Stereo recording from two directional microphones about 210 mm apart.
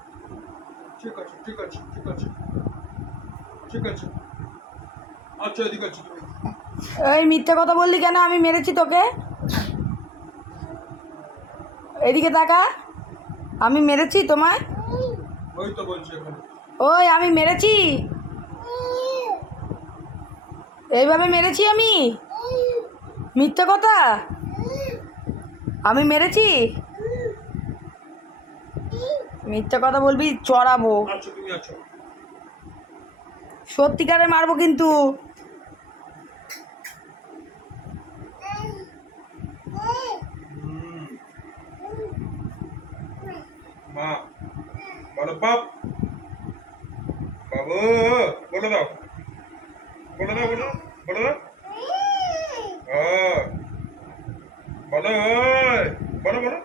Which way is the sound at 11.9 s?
15° left (ahead or behind).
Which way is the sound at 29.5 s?
20° left (ahead or behind).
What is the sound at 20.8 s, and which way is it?
Speech, 20° left (ahead or behind).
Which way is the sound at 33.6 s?
20° left (ahead or behind).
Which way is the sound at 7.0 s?
15° left (ahead or behind).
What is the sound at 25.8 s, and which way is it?
A woman's voice, 15° left (ahead or behind).